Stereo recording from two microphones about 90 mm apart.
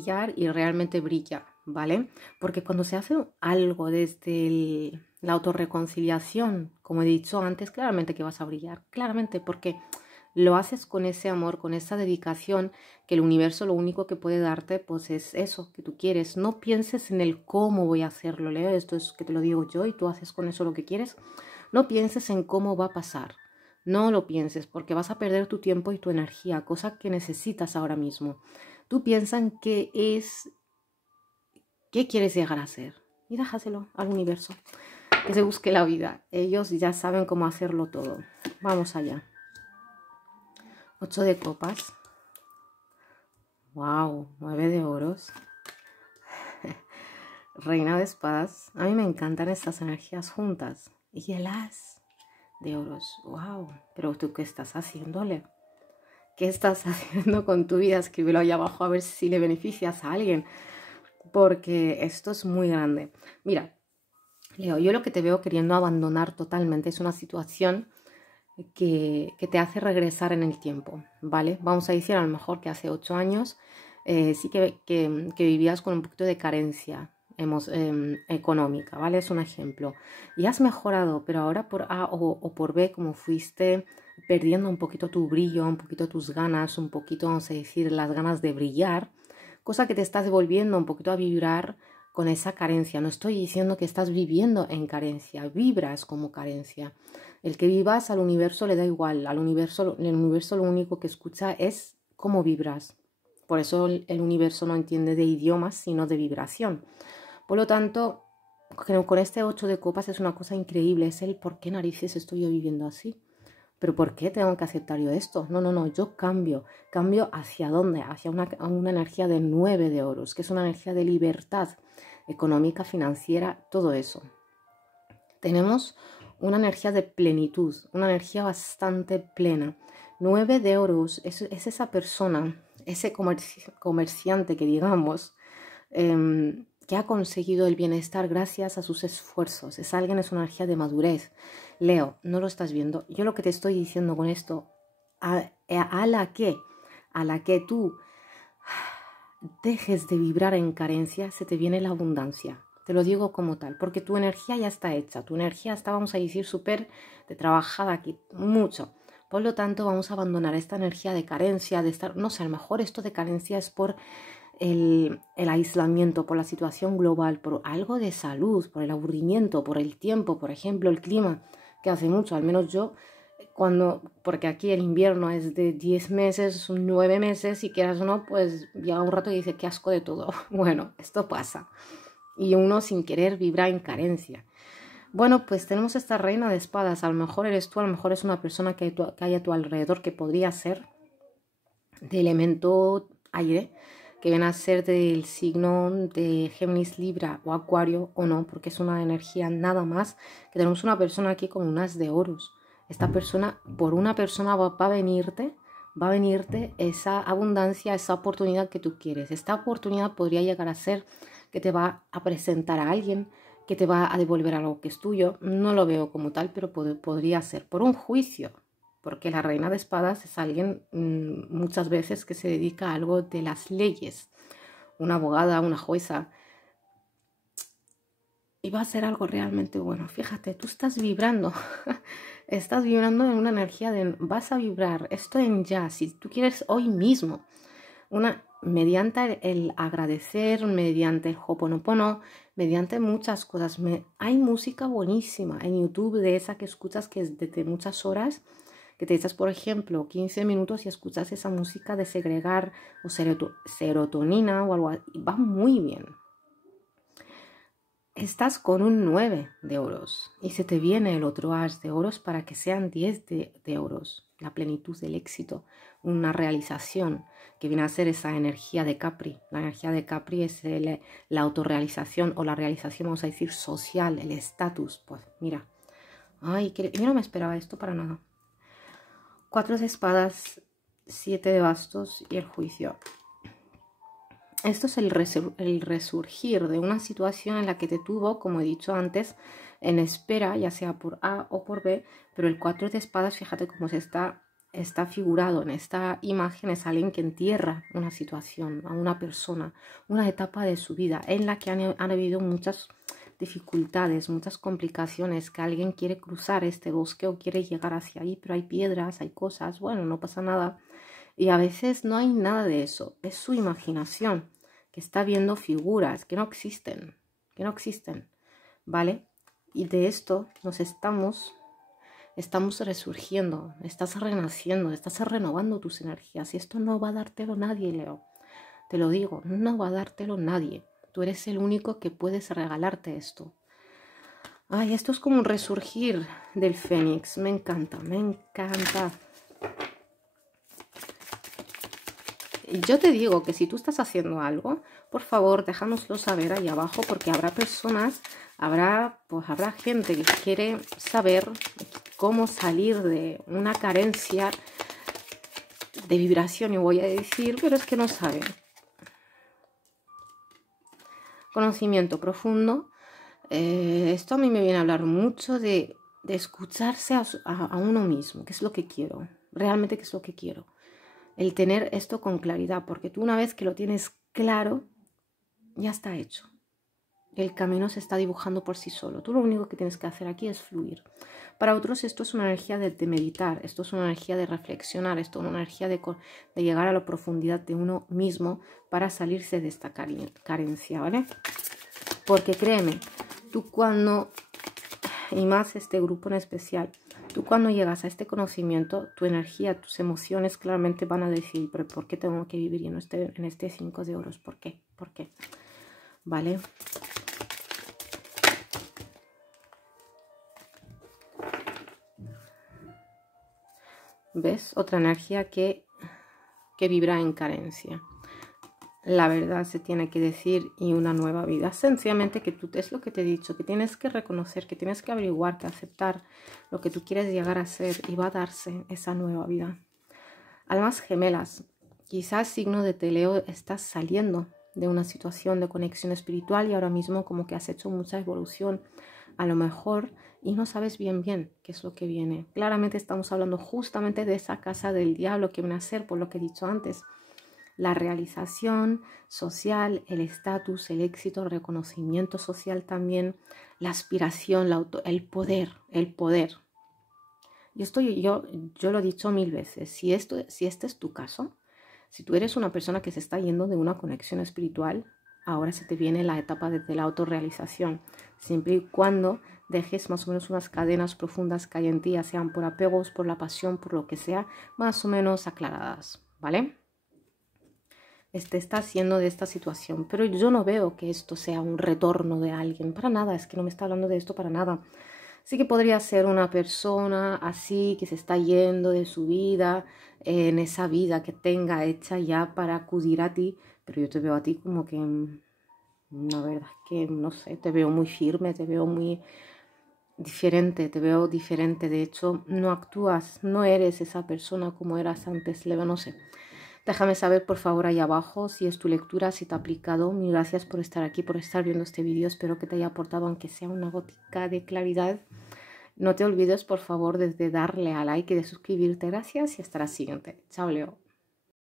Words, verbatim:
y realmente brilla, ¿vale? Porque cuando se hace algo desde el, la autorreconciliación, como he dicho antes, claramente que vas a brillar, claramente, porque lo haces con ese amor, con esa dedicación, que el universo lo único que puede darte pues es eso que tú quieres. No pienses en el cómo voy a hacerlo, Leo, esto es que te lo digo yo y tú haces con eso lo que quieres. No pienses en cómo va a pasar, no lo pienses, porque vas a perder tu tiempo y tu energía, cosa que necesitas ahora mismo. Tú piensas en qué es, qué quieres llegar a ser y déjaselo al universo, que se busque la vida. Ellos ya saben cómo hacerlo todo. Vamos allá. Ocho de copas. Wow, nueve de oros. Reina de espadas. A mí me encantan estas energías juntas. Y el as de oros. Wow, pero tú ¿qué estás haciéndole? ¿Qué estás haciendo con tu vida? Escríbelo ahí abajo a ver si le beneficias a alguien, porque esto es muy grande. Mira, Leo, yo lo que te veo queriendo abandonar totalmente es una situación que, que te hace regresar en el tiempo, ¿vale? Vamos a decir a lo mejor que hace ocho años eh, sí que, que, que vivías con un poquito de carencia hemos, eh, económica, ¿vale? Es un ejemplo. Y has mejorado, pero ahora por A o, o por B, como fuiste perdiendo un poquito tu brillo, un poquito tus ganas, un poquito, vamos a decir, las ganas de brillar, cosa que te estás devolviendo un poquito a vibrar con esa carencia. No estoy diciendo que estás viviendo en carencia, vibras como carencia. El que vivas al universo le da igual, al universo, el universo lo único que escucha es cómo vibras. Por eso el universo no entiende de idiomas, sino de vibración. Por lo tanto, con este ocho de copas es una cosa increíble, es el por qué narices estoy yo viviendo así. ¿Pero por qué tengo que aceptar yo esto? No, no, no, yo cambio. ¿Cambio hacia dónde? Hacia una, una energía de nueve de oros, que es una energía de libertad económica, financiera, todo eso. Tenemos una energía de plenitud, una energía bastante plena. Nueve de oros es, es esa persona, ese comerci comerciante que digamos, eh, que ha conseguido el bienestar gracias a sus esfuerzos. Es alguien, es una energía de madurez. Leo, no lo estás viendo. Yo lo que te estoy diciendo con esto, a, a la que, a la que tú dejes de vibrar en carencia, se te viene la abundancia. Te lo digo como tal, porque tu energía ya está hecha. Tu energía está, vamos a decir, súper de trabajada aquí, mucho. Por lo tanto, vamos a abandonar esta energía de carencia, de estar, no sé, a lo mejor esto de carencia es por El, el aislamiento, por la situación global, por algo de salud, por el aburrimiento, por el tiempo, por ejemplo, el clima, que hace mucho, al menos yo, cuando, porque aquí el invierno es de diez meses, nueve meses, si quieras o no, pues llega un rato y dice, qué asco de todo. Bueno, esto pasa. Y uno sin querer vibra en carencia. Bueno, pues tenemos esta reina de espadas, a lo mejor eres tú, a lo mejor es una persona que hay, que hay a tu alrededor que podría ser de elemento aire, que viene a ser del signo de Géminis, Libra o Acuario o no, porque es una energía nada más, que tenemos una persona aquí con un as de oros. Esta persona, por una persona va, va a venirte, va a venirte esa abundancia, esa oportunidad que tú quieres. Esta oportunidad podría llegar a ser que te va a presentar a alguien, que te va a devolver algo que es tuyo. No lo veo como tal, pero pod podría ser por un juicio. Porque la reina de espadas es alguien mmm, muchas veces que se dedica a algo de las leyes. Una abogada, una jueza. Y va a ser algo realmente bueno. Fíjate, tú estás vibrando. Estás vibrando en una energía de... Vas a vibrar esto en ya. Si tú quieres hoy mismo. Una, mediante el agradecer, mediante el hoponopono, mediante muchas cosas. Me, hay música buenísima en YouTube de esa que escuchas que es desde muchas horas... que te echas, por ejemplo, quince minutos y escuchas esa música de segregar o serotonina o algo así, va muy bien. Estás con un nueve de oros y se te viene el otro as de oros para que sean diez de, de oros. La plenitud del éxito, una realización que viene a ser esa energía de Capri. La energía de Capri es el, la autorrealización o la realización, vamos a decir, social, el estatus. Pues mira, ay, que yo no me esperaba esto para nada. Cuatro de espadas, siete de bastos y el juicio. Esto es el, resur el resurgir de una situación en la que te tuvo, como he dicho antes, en espera, ya sea por A o por B, pero el cuatro de espadas, fíjate cómo se está, está figurado en esta imagen, es alguien que entierra una situación, a una persona, una etapa de su vida en la que han, han habido muchas dificultades, muchas complicaciones, que alguien quiere cruzar este bosque o quiere llegar hacia ahí, pero hay piedras, hay cosas, bueno, no pasa nada. Y a veces no hay nada de eso, es su imaginación, que está viendo figuras que no existen, que no existen, ¿vale? Y de esto nos estamos, estamos resurgiendo, estás renaciendo, estás renovando tus energías. Y esto no va a dártelo nadie, Leo, te lo digo, no va a dártelo nadie. Tú eres el único que puedes regalarte esto. Ay, esto es como un resurgir del fénix, me encanta, me encanta. Yo te digo que si tú estás haciendo algo, por favor, déjanoslo saber ahí abajo, porque habrá personas, habrá, pues habrá gente que quiere saber cómo salir de una carencia de vibración, y voy a decir, pero es que no saben. Conocimiento profundo. Eh, esto a mí me viene a hablar mucho de, de escucharse a, a, a uno mismo, qué es lo que quiero, realmente qué es lo que quiero. El tener esto con claridad, porque tú una vez que lo tienes claro, ya está hecho. El camino se está dibujando por sí solo. Tú lo único que tienes que hacer aquí es fluir. Para otros esto es una energía de, de meditar, esto es una energía de reflexionar, esto es una energía de, de llegar a la profundidad de uno mismo para salirse de esta carencia, ¿vale? Porque créeme, tú cuando, y más este grupo en especial, tú cuando llegas a este conocimiento, tu energía, tus emociones claramente van a decir, pero ¿por qué tengo que vivir en este, en este cinco de oros? ¿Por qué? ¿Por qué? ¿Vale? ¿Ves? Otra energía que, que vibra en carencia. La verdad se tiene que decir y una nueva vida. Sencillamente que tú, es lo que te he dicho, que tienes que reconocer, que tienes que averiguar, que aceptar lo que tú quieres llegar a ser y va a darse esa nueva vida. Almas gemelas. Quizás signo de Leo, estás saliendo de una situación de conexión espiritual y ahora mismo como que has hecho mucha evolución a lo mejor y no sabes bien bien qué es lo que viene. Claramente estamos hablando justamente de esa casa del diablo que viene a ser, por lo que he dicho antes, la realización social, el estatus, el éxito, el reconocimiento social también, la aspiración, la auto, el poder, el poder. Y esto yo, yo lo he dicho mil veces, si, esto, si este es tu caso, si tú eres una persona que se está yendo de una conexión espiritual, ahora se te viene la etapa de la autorrealización, siempre y cuando dejes más o menos unas cadenas profundas que hay en ti, ya sean por apegos, por la pasión, por lo que sea, más o menos aclaradas, ¿vale? Este está haciendo de esta situación, pero yo no veo que esto sea un retorno de alguien, para nada, es que no me está hablando de esto para nada. Sí que podría ser una persona así que se está yendo de su vida, eh, en esa vida que tenga hecha ya para acudir a ti, pero yo te veo a ti como que, la verdad es que no sé, te veo muy firme, te veo muy diferente, te veo diferente, de hecho no actúas, no eres esa persona como eras antes, Leo, no sé. Déjame saber por favor ahí abajo si es tu lectura, si te ha aplicado. Mil gracias por estar aquí, por estar viendo este vídeo. Espero que te haya aportado aunque sea una gotica de claridad. No te olvides por favor de darle a like y de suscribirte. Gracias y hasta la siguiente. Chao, Leo.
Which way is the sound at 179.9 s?
5° right (ahead or behind).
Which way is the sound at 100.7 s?
25° left (ahead or behind).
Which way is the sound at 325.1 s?
30° left (ahead or behind).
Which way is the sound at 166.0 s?
30° left (ahead or behind).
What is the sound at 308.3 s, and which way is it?
Speech, 15° left (ahead or behind).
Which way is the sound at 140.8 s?
45° left (ahead or behind).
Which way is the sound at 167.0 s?
15° left (ahead or behind).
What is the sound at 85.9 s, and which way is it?
Speech, 35° left (ahead or behind).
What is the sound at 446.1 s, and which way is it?
Speech, 25° left (ahead or behind).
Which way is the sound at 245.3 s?
30° left (ahead or behind).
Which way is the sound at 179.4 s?
10° left (ahead or behind).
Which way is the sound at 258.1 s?
20° left (ahead or behind).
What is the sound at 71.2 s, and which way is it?
Speech, 35° left (ahead or behind).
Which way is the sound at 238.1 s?
25° left (ahead or behind).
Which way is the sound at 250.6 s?
20° left (ahead or behind).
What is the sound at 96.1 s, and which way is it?
Speech, 40° left (ahead or behind).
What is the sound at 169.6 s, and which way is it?
Speech, 5° left (ahead or behind).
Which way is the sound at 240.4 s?
5° left (ahead or behind).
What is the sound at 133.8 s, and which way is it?
Speech, 40° left (ahead or behind).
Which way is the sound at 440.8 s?
5° left (ahead or behind).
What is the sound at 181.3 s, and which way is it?
Speech, centre (ahead or behind).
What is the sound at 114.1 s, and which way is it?
Speech, 20° left (ahead or behind).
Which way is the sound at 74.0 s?
30° left (ahead or behind).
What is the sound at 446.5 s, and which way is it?
Speech, 40° left (ahead or behind).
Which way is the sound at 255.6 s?
35° left (ahead or behind).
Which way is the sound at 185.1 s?
35° left (ahead or behind).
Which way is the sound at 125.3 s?
45° left (ahead or behind).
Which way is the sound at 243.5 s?
30° left (ahead or behind).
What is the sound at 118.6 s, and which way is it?
Speech, 35° left (ahead or behind).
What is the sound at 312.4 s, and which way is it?
Speech, 20° left (ahead or behind).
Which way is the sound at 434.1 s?
40° left (ahead or behind).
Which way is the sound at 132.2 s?
10° left (ahead or behind).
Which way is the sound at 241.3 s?
30° left (ahead or behind).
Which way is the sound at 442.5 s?
20° left (ahead or behind).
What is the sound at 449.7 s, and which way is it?
Speech, 20° left (ahead or behind).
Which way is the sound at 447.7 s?
20° left (ahead or behind).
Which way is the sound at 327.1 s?
20° left (ahead or behind).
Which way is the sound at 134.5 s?
25° left (ahead or behind).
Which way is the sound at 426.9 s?
Centre (ahead or behind).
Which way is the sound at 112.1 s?
45° left (ahead or behind).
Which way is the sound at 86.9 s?
40° left (ahead or behind).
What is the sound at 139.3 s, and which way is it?
Speech, 35° left (ahead or behind).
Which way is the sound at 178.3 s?
35° right (ahead or behind).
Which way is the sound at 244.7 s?
10° left (ahead or behind).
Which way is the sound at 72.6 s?
5° left (ahead or behind).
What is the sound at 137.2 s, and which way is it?
Speech, centre (ahead or behind).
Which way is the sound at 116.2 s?
25° left (ahead or behind).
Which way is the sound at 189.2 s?
20° left (ahead or behind).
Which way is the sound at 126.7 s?
30° left (ahead or behind).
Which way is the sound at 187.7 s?
20° left (ahead or behind).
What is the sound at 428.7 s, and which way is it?
Speech, 25° left (ahead or behind).